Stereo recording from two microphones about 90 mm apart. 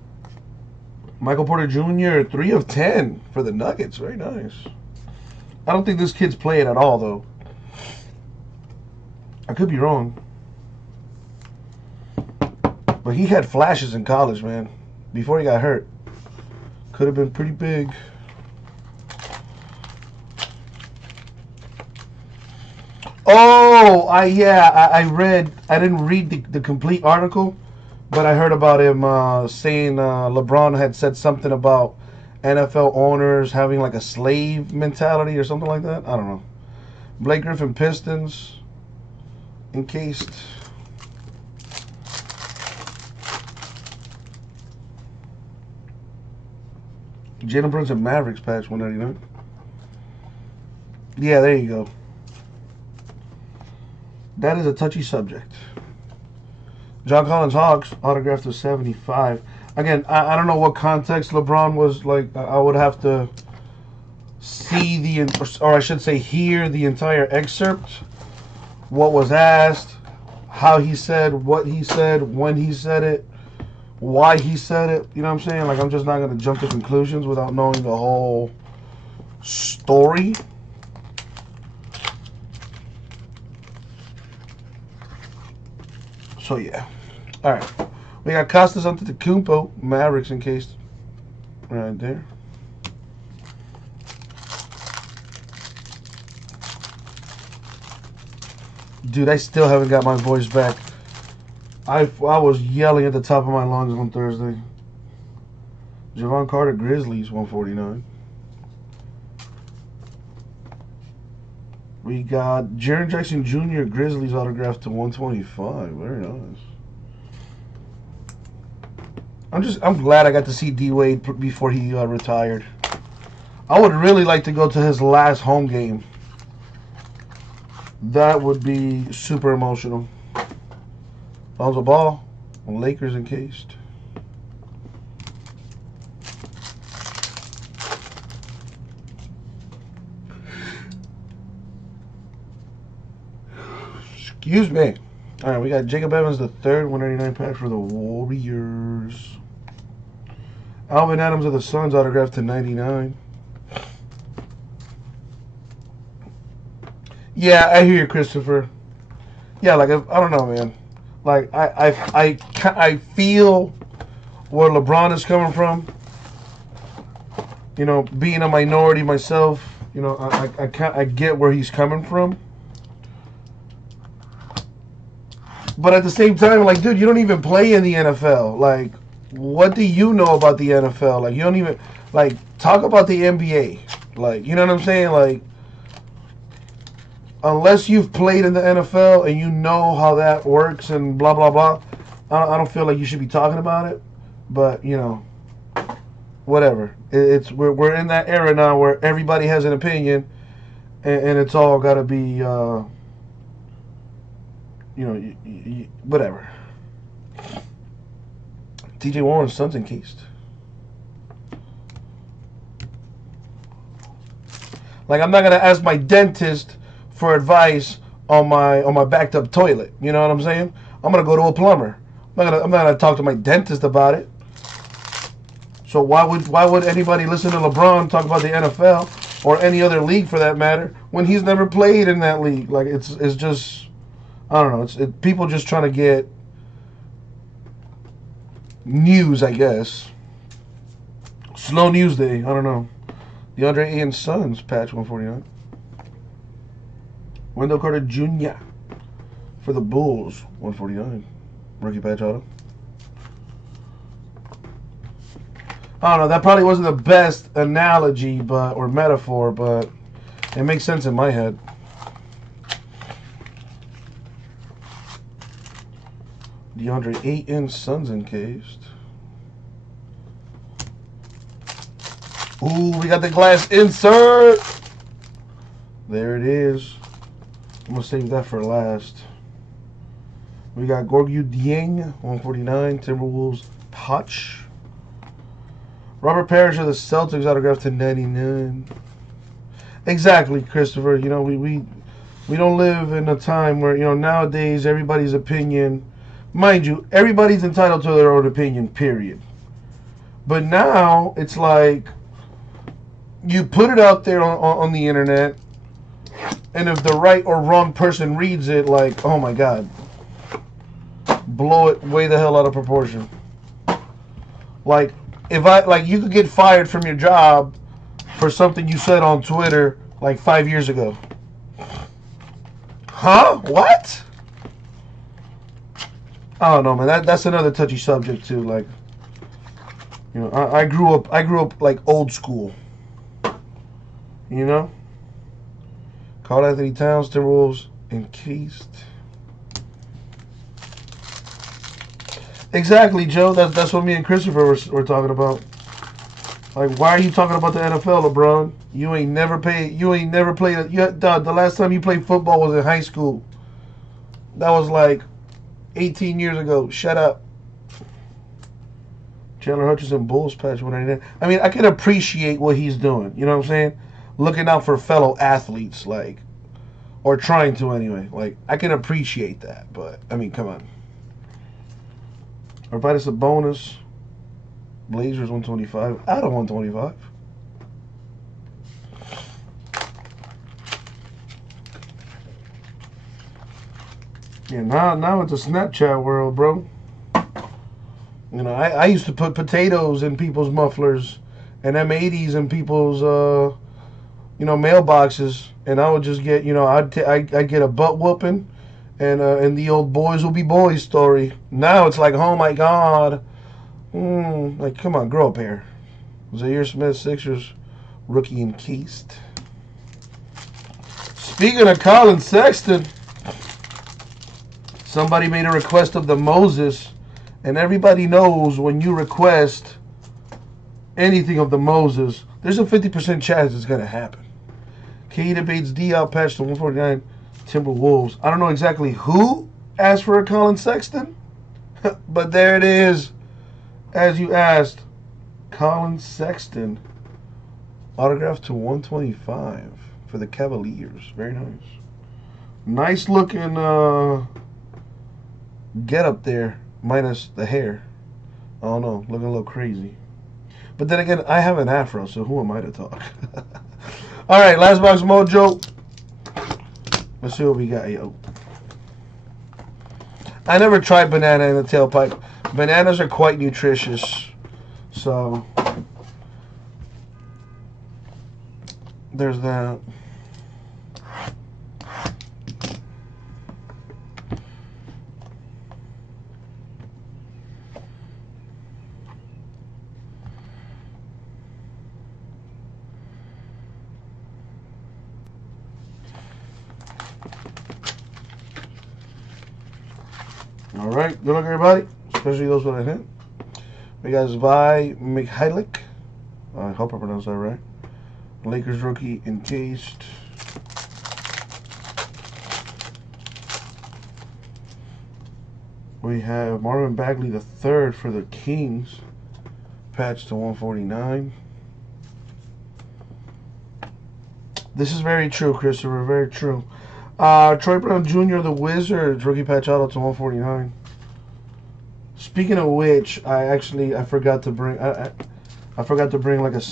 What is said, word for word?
Michael Porter Junior, three of ten for the Nuggets. Very nice. I don't think this kid's playing at all, though. I could be wrong. But he had flashes in college, man. Before he got hurt. Could have been pretty big. Oh, I yeah, I, I read. I didn't read the, the complete article, but I heard about him uh, saying uh, LeBron had said something about N F L owners having like a slave mentality or something like that. I don't know. Blake Griffin Pistons encased. Jalen Brunson Mavericks patch one ninety-nine. Yeah, there you go. That is a touchy subject. John Collins Hawks autographed to seventy-five. Again, I, I don't know what context LeBron was like. I would have to see the, or I should say, hear the entire excerpt. What was asked, how he said, what he said, when he said it, why he said it. You know what I'm saying? Like, I'm just not going to jump to conclusions without knowing the whole story. So, yeah. All right. We got Kostas Antetokounmpo, Mavericks encased right there. Dude, I still haven't got my voice back. I, I was yelling at the top of my lungs on Thursday. Javon Carter, Grizzlies, one forty-nine. We got Jaren Jackson Junior, Grizzlies autographed to one twenty-five. Very nice. I'm just, I'm glad I got to see D Wade before he uh, retired. I would really like to go to his last home game. That would be super emotional. Lonzo Ball, Lakers encased. Excuse me. All right, we got Jacob Evans, the third, one ninety-nine patch for the Warriors. Alvin Adams of the Suns, autographed to ninety-nine. Yeah, I hear you, Christopher. Yeah, like, I don't know, man. Like, I, I, I, I feel where LeBron is coming from. You know, being a minority myself, you know, I, I, I, I get where he's coming from. But at the same time, like, dude, you don't even play in the N F L. Like, what do you know about the N F L? Like, you don't even, like, talk about the N B A. Like, you know what I'm saying? Like, unless you've played in the N F L and you know how that works and blah, blah, blah, I don't feel like you should be talking about it. But, you know, whatever. It's we're, we're in that era now where everybody has an opinion, and, and it's all got to be, uh, you know, y y whatever. T J Warren, Suns encased. Like, I'm not going to ask my dentist for advice on my on my backed up toilet. You know what I'm saying? I'm gonna go to a plumber. I'm not gonna I'm not gonna talk to my dentist about it. So why would why would anybody listen to LeBron talk about the N F L or any other league for that matter when he's never played in that league? Like, it's it's just, I don't know. It's it, people just trying to get news, I guess. Slow news day. I don't know. DeAndre Ayton Suns patch one forty-nine. Wendell Carter Junior for the Bulls, one forty-nine. Rookie patch auto. I don't know, that probably wasn't the best analogy but or metaphor, but it makes sense in my head. DeAndre Ayton, Suns encased. Ooh, we got the glass insert. There it is. I'm going to save that for last. We got Gorgui Dieng, one forty-nine, Timberwolves Touch. Robert Parrish of the Celtics, autograph to ninety-nine. Exactly, Christopher. You know, we, we, we don't live in a time where, you know, nowadays everybody's opinion, mind you, everybody's entitled to their own opinion, period. But now it's like you put it out there on, on the internet, and if the right or wrong person reads it, like, oh my God, blow it way the hell out of proportion. Like, if I, like, you could get fired from your job for something you said on Twitter like five years ago. Huh? What? I don't know, man. That that's another touchy subject too. Like, you know, I, I grew up, I grew up like old school. You know, Karl-Anthony Towns, Timberwolves encased. Exactly, Joe. That's that's what me and Christopher were, were talking about. Like, why are you talking about the N F L, LeBron? You ain't never played. You ain't never played. You, dog, the last time you played football was in high school. That was like eighteen years ago. Shut up. Chandler Hutchinson, Bulls patch. When I, I mean, I can appreciate what he's doing. You know what I'm saying? Looking out for fellow athletes, like, or trying to anyway. Like, I can appreciate that, but I mean, come on. Arvydas Sabonis, Blazers one twenty-five, out of one twenty-five. Yeah, now now it's a Snapchat world, bro. You know, I, I used to put potatoes in people's mufflers and M eighties in people's, uh, you know, mailboxes, and I would just get, you know, I'd t I'd, I'd get a butt whooping. And, uh, and the old boys will be boys story. Now it's like, oh my God. Mm, like, come on, grow up here. Zaire Smith, Sixers, rookie encased. Speaking of Colin Sexton, somebody made a request of the Moses. And everybody knows when you request anything of the Moses, there's a fifty percent chance it's going to happen. Keita Bates-Diop patch to one forty-nine. Timberwolves. I don't know exactly who asked for a Colin Sexton, but there it is. As you asked, Colin Sexton, autograph to one twenty-five for the Cavaliers. Very nice. Nice looking uh, get up there, minus the hair. I don't know, looking a little crazy. But then again, I have an afro, so who am I to talk? All right, last box mojo. Let's see what we got, yo. I never tried banana in the tailpipe. Bananas are quite nutritious. So, there's that. All right, good luck, everybody, especially those with a hint. We got Zvi Mihalik. I hope I pronounced that right. Lakers rookie encased. We have Marvin Bagley the third for the Kings, patched to one forty-nine. This is very true, Christopher, very true. Uh, Troy Brown Junior, the Wizards, rookie patch auto to one forty-nine. Speaking of which, I actually I forgot to bring I, I, I forgot to bring like a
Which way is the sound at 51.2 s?
5° left (ahead or behind).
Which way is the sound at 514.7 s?
5° left (ahead or behind).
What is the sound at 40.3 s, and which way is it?
Typing, 5° left (ahead or behind).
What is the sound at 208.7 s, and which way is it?
Speech, 5° left (ahead or behind).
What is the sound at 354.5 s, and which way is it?
Speech, 5° left (ahead or behind).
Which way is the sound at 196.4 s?
Centre (ahead or behind).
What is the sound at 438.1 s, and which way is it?
Speech, 5° left (ahead or behind).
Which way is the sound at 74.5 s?
5° left (ahead or behind).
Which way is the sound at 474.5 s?
15° left (ahead or behind).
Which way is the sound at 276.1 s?
5° left (ahead or behind).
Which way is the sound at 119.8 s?
5° left (ahead or behind).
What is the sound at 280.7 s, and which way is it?
Speech, centre (ahead or behind).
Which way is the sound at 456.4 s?
10° right (ahead or behind).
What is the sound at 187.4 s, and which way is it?
Speech, centre (ahead or behind).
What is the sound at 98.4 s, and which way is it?
Speech, centre (ahead or behind).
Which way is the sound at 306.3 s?
10° right (ahead or behind).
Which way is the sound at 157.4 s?
10° left (ahead or behind).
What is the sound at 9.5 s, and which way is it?
Speech, centre (ahead or behind).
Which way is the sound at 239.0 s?
Centre (ahead or behind).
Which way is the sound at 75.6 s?
10° right (ahead or behind).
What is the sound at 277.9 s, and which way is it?
Speech, centre (ahead or behind).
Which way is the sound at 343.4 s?
10° left (ahead or behind).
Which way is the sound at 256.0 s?
Centre (ahead or behind).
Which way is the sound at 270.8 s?
25° right (ahead or behind).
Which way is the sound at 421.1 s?
5° left (ahead or behind).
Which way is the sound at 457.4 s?
5° left (ahead or behind).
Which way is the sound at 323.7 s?
5° left (ahead or behind).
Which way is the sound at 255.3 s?
5° right (ahead or behind).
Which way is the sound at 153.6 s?
10° left (ahead or behind).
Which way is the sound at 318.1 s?
10° right (ahead or behind).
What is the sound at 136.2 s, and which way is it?
Crumpling, 5° right (ahead or behind).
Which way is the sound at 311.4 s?
5° left (ahead or behind).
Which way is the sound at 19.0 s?
10° right (ahead or behind).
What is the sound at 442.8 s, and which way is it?
Speech, centre (ahead or behind).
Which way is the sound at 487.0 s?
10° right (ahead or behind).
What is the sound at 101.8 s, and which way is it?
A man's voice, 5° left (ahead or behind).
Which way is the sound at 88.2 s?
5° left (ahead or behind).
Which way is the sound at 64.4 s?
Centre (ahead or behind).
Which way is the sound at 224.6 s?
10° right (ahead or behind).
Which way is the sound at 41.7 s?
5° right (ahead or behind).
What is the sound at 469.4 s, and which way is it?
Speech, 10° left (ahead or behind).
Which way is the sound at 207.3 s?
Centre (ahead or behind).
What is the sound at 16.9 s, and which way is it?
Speech, centre (ahead or behind).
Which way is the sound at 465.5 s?
5° right (ahead or behind).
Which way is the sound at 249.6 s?
5° left (ahead or behind).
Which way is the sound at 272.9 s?
5° left (ahead or behind).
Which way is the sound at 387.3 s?
5° right (ahead or behind).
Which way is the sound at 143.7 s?
10° left (ahead or behind).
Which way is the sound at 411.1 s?
5° right (ahead or behind).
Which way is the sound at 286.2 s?
5° left (ahead or behind).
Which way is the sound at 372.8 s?
5° left (ahead or behind).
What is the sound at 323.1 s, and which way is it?
Speech, 5° left (ahead or behind).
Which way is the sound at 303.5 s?
10° left (ahead or behind).